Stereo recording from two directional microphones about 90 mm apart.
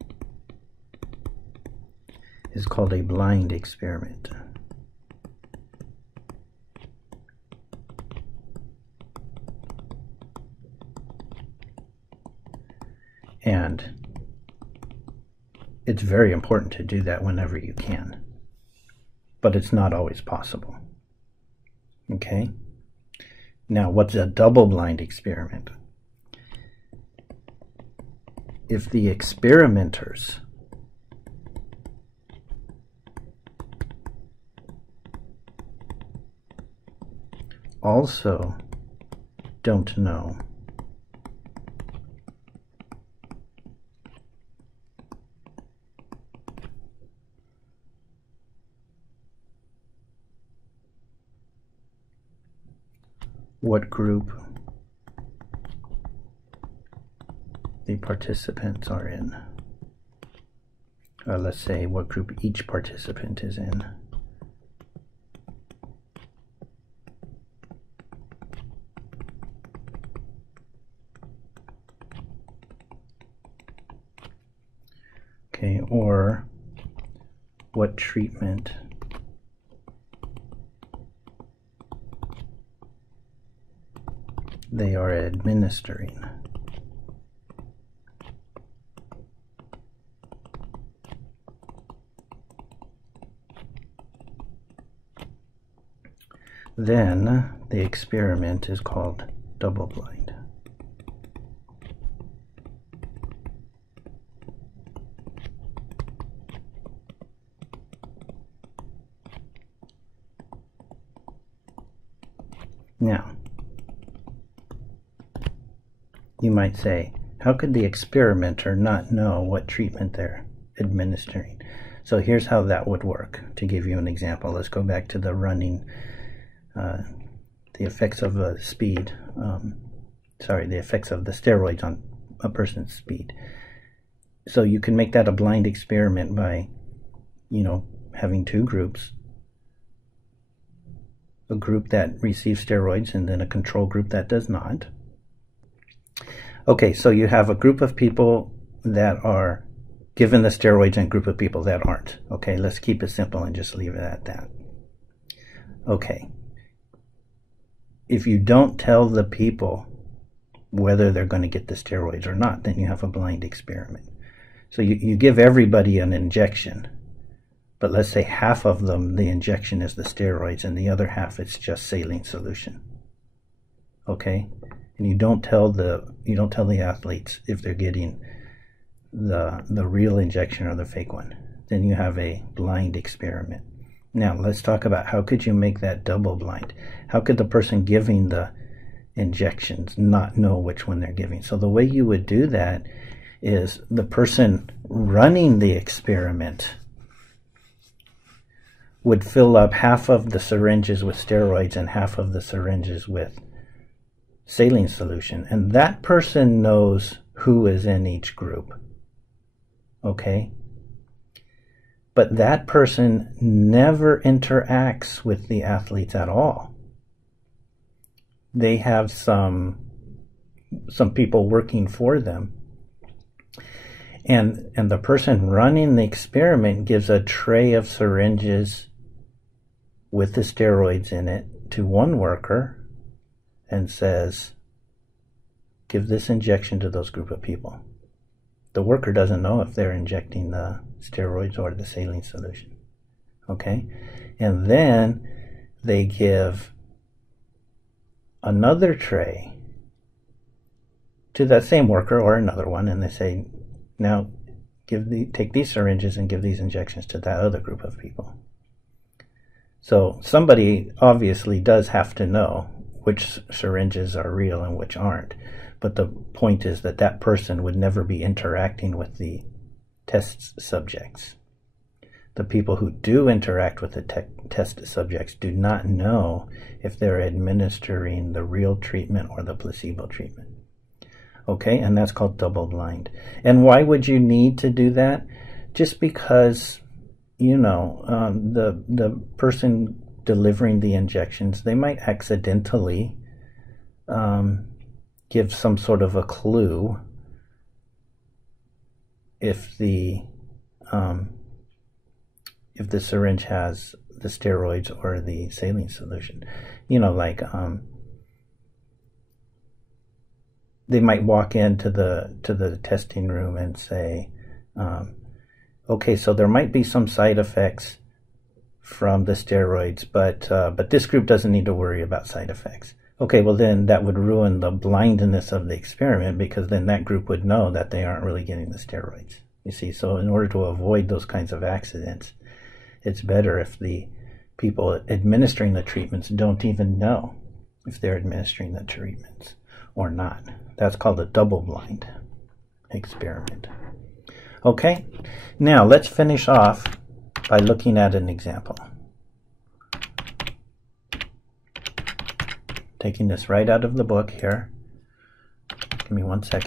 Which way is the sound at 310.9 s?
25° left (ahead or behind).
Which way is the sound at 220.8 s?
35° left (ahead or behind).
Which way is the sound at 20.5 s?
25° left (ahead or behind).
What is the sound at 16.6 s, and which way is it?
Speech, 30° left (ahead or behind).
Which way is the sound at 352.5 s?
15° left (ahead or behind).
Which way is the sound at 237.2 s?
25° left (ahead or behind).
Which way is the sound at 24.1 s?
30° left (ahead or behind).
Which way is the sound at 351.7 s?
15° left (ahead or behind).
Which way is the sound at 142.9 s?
25° left (ahead or behind).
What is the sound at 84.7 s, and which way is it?
Speech, 35° left (ahead or behind).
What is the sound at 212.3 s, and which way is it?
Speech, 35° left (ahead or behind).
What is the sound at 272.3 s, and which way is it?
Speech, 30° left (ahead or behind).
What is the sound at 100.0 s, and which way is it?
Whispering, 30° left (ahead or behind).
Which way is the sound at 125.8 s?
30° left (ahead or behind).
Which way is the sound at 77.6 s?
5° left (ahead or behind).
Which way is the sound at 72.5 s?
15° right (ahead or behind).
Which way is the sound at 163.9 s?
25° left (ahead or behind).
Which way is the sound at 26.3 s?
30° left (ahead or behind).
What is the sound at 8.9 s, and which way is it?
Computer keyboard, 15° right (ahead or behind).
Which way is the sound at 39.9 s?
15° left (ahead or behind).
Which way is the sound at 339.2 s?
30° left (ahead or behind).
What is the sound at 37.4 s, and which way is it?
Typing, 35° left (ahead or behind).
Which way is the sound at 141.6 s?
20° left (ahead or behind).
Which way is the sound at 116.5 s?
30° left (ahead or behind).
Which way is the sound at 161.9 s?
20° left (ahead or behind).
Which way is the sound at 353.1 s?
30° left (ahead or behind).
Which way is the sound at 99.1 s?
30° left (ahead or behind).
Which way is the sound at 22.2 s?
30° left (ahead or behind).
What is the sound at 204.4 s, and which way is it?
Speech, 30° left (ahead or behind).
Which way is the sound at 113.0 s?
25° left (ahead or behind).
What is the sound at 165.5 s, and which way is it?
Speech, 35° left (ahead or behind).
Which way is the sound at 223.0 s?
30° left (ahead or behind).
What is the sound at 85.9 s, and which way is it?
Speech, 20° left (ahead or behind).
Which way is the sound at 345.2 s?
35° left (ahead or behind).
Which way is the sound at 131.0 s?
35° left (ahead or behind).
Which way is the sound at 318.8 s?
35° left (ahead or behind).